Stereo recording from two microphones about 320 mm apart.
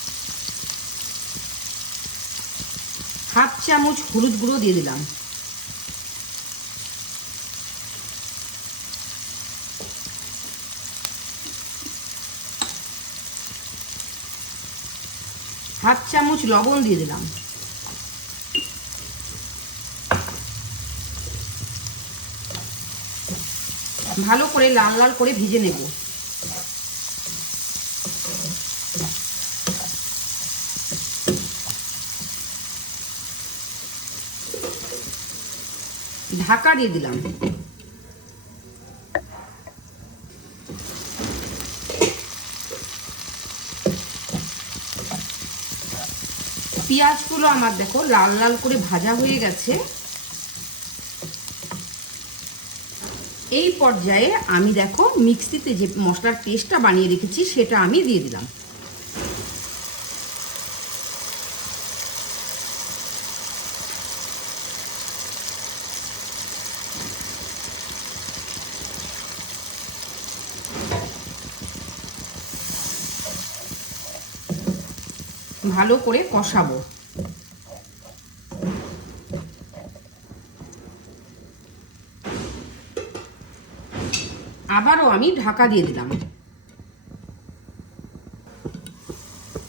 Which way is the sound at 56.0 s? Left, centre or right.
Left.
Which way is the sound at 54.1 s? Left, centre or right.
Left.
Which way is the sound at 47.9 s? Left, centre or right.
Left.